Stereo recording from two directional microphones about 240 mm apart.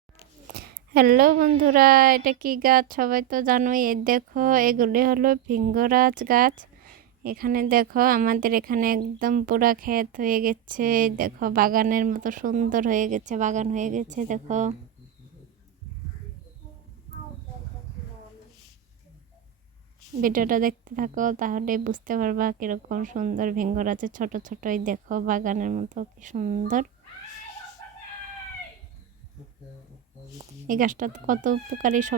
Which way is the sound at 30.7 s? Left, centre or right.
Right.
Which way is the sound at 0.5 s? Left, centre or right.
Right.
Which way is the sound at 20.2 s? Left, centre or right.
Right.